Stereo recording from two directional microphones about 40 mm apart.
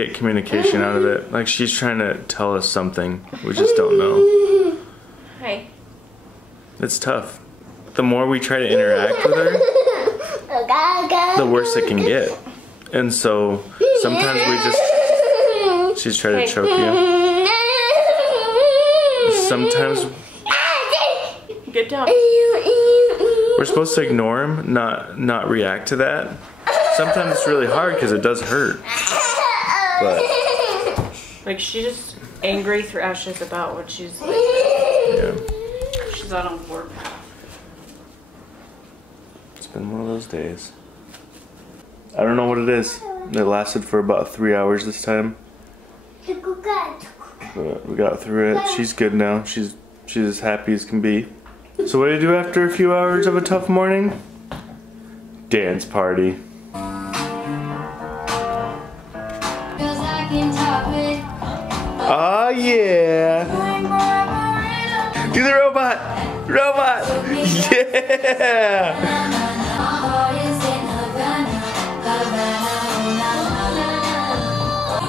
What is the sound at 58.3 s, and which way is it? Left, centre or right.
Music, centre.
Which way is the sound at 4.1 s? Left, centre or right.
Right.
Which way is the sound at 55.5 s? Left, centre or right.
Right.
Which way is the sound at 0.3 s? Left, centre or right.
Left.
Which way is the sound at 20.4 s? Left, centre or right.
Right.